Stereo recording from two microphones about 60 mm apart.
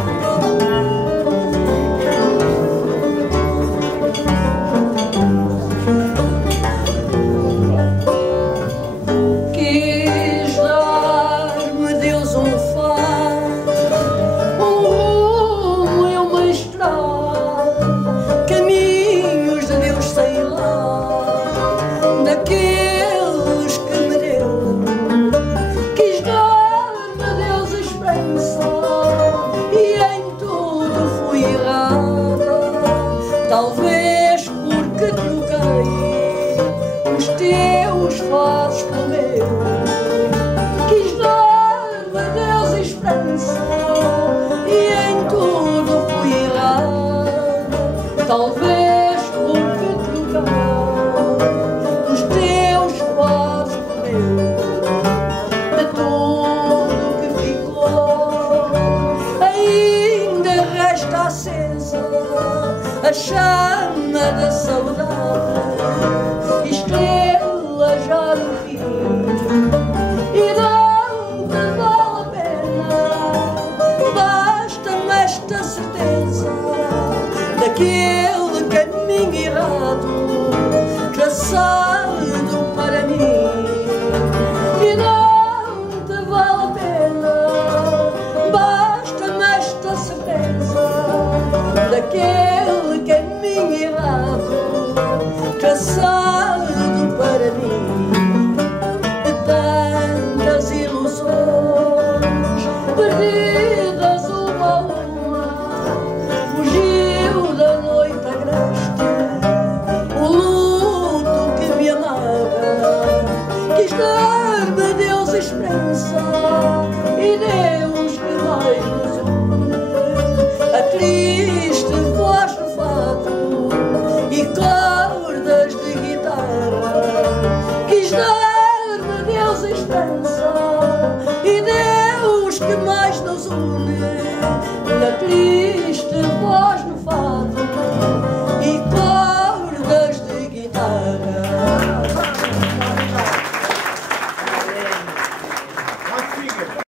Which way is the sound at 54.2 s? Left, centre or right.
Left.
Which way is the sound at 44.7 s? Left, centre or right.
Centre.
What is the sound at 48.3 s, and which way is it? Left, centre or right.
Music, centre.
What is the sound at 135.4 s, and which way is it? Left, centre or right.
Music, centre.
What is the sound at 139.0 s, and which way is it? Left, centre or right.
Music, centre.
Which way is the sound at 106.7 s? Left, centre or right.
Centre.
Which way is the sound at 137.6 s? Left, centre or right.
Left.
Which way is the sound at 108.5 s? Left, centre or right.
Left.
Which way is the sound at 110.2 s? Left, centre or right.
Centre.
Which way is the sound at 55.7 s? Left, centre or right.
Centre.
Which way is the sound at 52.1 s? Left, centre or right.
Centre.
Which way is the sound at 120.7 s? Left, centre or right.
Centre.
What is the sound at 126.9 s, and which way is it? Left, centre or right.
Music, left.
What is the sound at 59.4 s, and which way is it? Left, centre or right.
Music, centre.